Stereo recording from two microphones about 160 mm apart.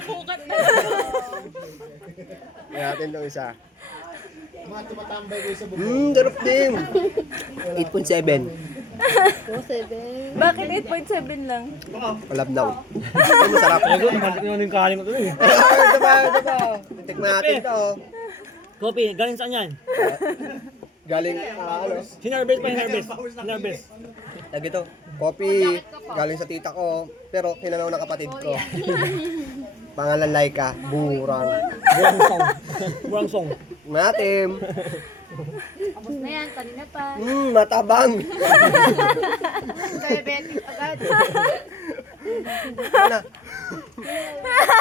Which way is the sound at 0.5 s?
20° right (ahead or behind).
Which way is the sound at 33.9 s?
25° right (ahead or behind).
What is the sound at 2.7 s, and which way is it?
Speech, 15° right (ahead or behind).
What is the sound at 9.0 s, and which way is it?
A woman's voice, 15° right (ahead or behind).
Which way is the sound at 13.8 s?
40° right (ahead or behind).